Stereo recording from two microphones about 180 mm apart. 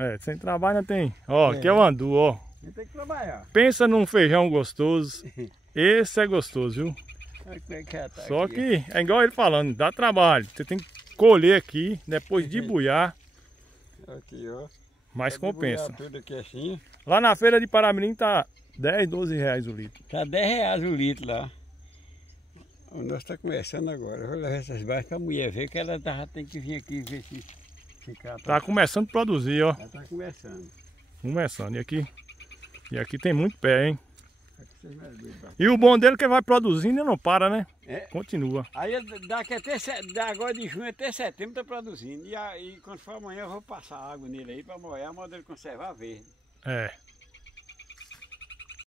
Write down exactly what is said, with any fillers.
É, sem trabalho não tem. Ó, é. Aqui é o andu, ó. Tem que trabalhar. Pensa num feijão gostoso. Esse é gostoso, viu? Só que é igual ele falando, dá trabalho. Você tem que colher aqui, depois de buiar. Aqui, ó. Mas compensa. Tudo aqui assim. Lá na feira de Paramirim tá dez, doze reais o litro. Tá dez reais o litro lá. Nós estamos começando agora. Eu vou levar essas barras para a mulher ver que ela já tem que vir aqui ver se ficar. Tá começando a produzir, ó. Já tá começando. Começando. E aqui, e aqui tem muito pé, hein? E o bom dele é que ele vai produzindo e não para, né? É. Continua. Aí daqui até da agora de junho até setembro tá produzindo. E, aí, quando for amanhã eu vou passar água nele aí para molhar, mas ele conservar verde. É.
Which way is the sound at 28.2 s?
10° left (ahead or behind).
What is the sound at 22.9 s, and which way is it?
Speech, 60° left (ahead or behind).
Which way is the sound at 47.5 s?
80° left.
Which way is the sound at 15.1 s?
Centre (ahead or behind).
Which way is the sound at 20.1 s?
35° left (ahead or behind).